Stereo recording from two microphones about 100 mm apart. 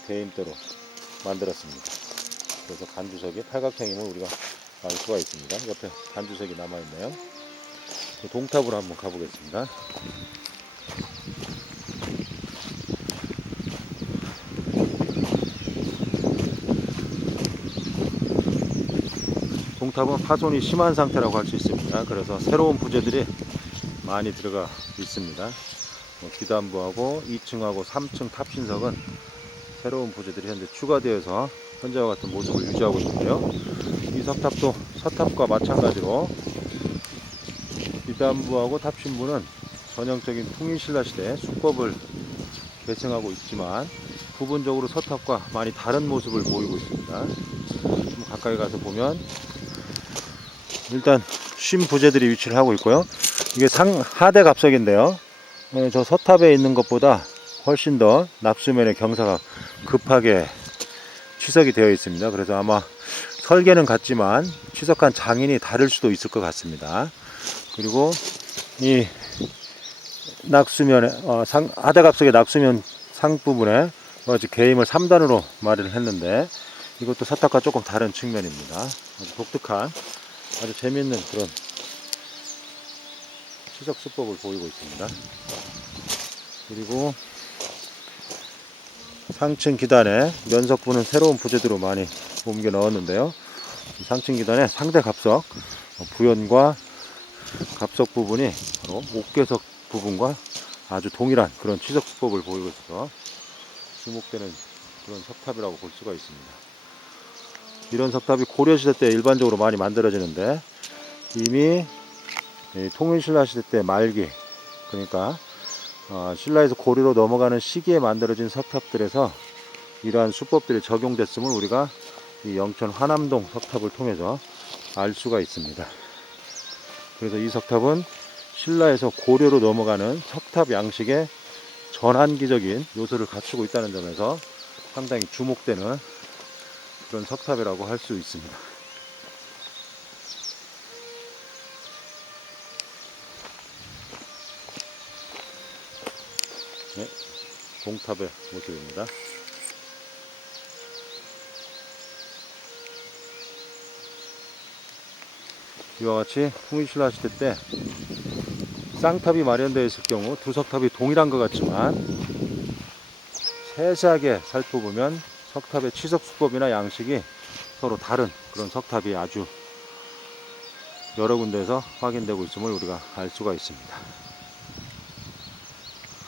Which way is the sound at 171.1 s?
10° left (ahead or behind).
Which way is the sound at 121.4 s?
20° left (ahead or behind).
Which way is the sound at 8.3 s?
Centre (ahead or behind).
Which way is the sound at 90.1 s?
10° left (ahead or behind).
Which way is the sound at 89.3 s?
10° right (ahead or behind).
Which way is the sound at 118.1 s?
20° left (ahead or behind).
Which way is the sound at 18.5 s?
20° left (ahead or behind).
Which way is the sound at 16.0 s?
15° right (ahead or behind).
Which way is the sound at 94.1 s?
20° left (ahead or behind).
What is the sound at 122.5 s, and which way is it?
Speech, 5° left (ahead or behind).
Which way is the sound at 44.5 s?
5° left (ahead or behind).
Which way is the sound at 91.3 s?
15° left (ahead or behind).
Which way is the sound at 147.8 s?
5° right (ahead or behind).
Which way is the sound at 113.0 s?
Centre (ahead or behind).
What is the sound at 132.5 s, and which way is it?
Speech, 10° left (ahead or behind).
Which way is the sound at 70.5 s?
20° left (ahead or behind).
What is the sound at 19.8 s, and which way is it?
Speech, centre (ahead or behind).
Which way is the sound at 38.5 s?
Centre (ahead or behind).